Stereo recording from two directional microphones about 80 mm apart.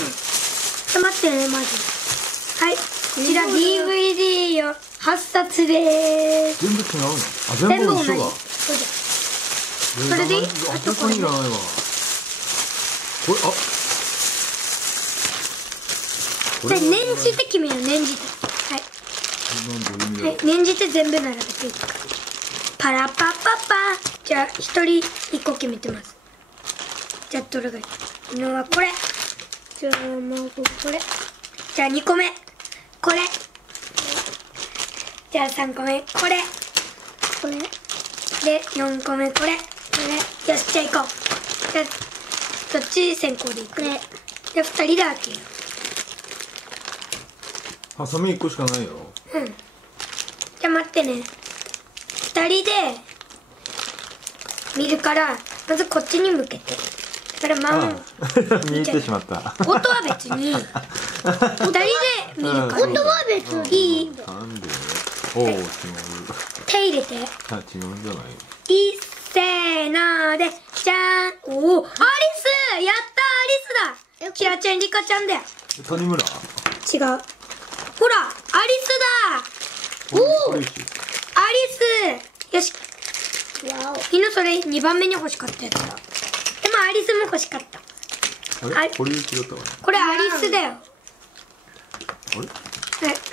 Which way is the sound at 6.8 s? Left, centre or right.
Left.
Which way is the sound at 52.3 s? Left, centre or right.
Centre.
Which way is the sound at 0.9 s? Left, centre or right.
Centre.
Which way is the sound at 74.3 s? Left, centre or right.
Centre.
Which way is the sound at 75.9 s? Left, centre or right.
Left.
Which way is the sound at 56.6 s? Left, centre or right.
Right.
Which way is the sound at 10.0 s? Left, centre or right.
Centre.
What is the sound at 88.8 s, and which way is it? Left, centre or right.
Speech, centre.